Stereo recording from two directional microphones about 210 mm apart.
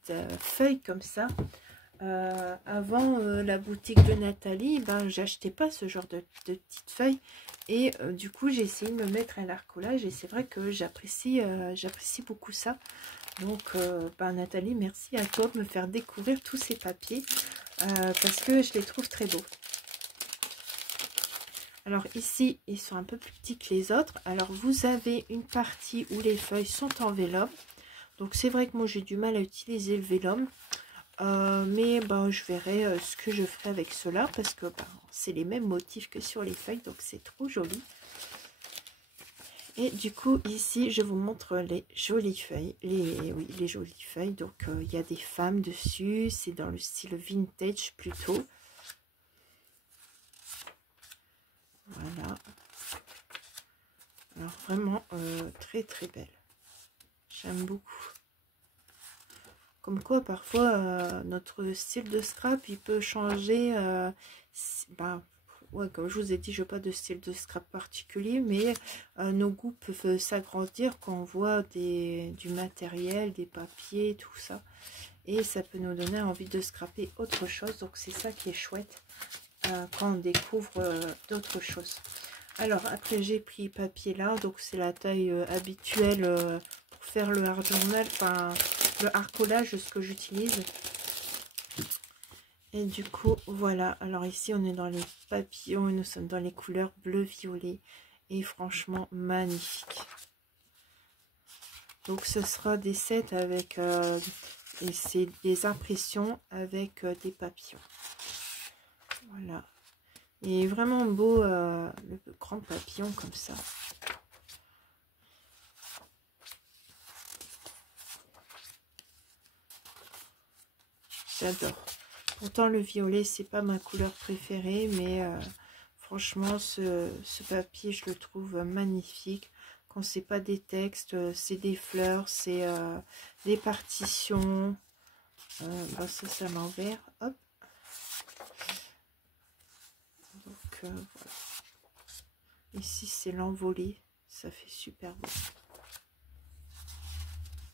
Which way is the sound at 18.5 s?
45° right (ahead or behind).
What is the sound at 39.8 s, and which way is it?
Speech, 30° right (ahead or behind).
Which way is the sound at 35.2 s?
30° right (ahead or behind).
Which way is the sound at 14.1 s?
45° right (ahead or behind).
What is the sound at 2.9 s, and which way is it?
Speech, 40° right (ahead or behind).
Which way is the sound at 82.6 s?
40° right (ahead or behind).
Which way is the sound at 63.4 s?
35° right (ahead or behind).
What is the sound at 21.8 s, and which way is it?
Speech, 40° right (ahead or behind).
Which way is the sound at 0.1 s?
40° right (ahead or behind).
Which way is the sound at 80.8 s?
30° right (ahead or behind).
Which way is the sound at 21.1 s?
25° right (ahead or behind).